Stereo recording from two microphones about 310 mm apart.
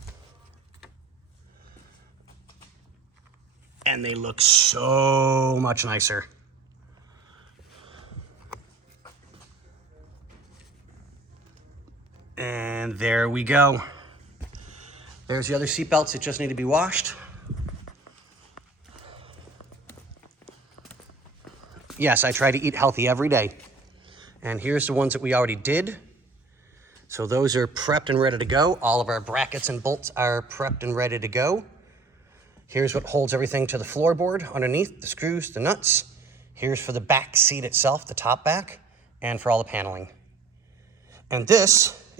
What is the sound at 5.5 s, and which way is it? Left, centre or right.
Speech, centre.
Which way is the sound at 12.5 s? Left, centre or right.
Centre.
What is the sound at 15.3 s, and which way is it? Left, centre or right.
Speech, centre.